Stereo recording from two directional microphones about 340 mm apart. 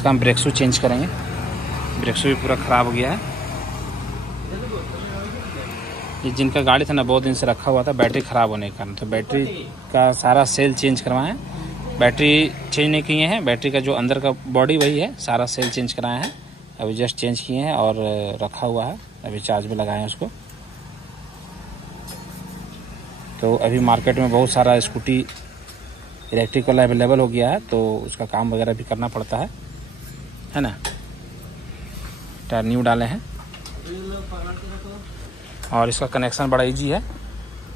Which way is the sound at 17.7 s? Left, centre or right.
Right.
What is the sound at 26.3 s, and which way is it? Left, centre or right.
Speech, centre.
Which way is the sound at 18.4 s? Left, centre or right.
Right.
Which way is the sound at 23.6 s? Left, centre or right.
Centre.